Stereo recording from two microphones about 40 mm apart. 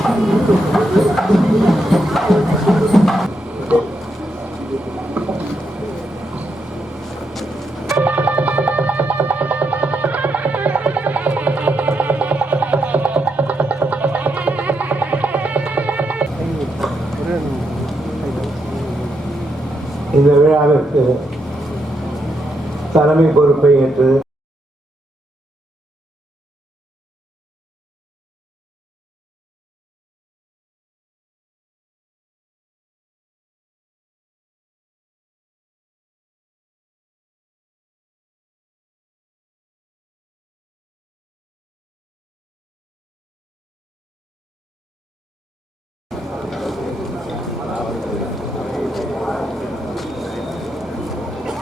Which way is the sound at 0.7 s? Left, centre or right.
Centre.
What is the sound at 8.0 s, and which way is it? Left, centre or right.
Music, right.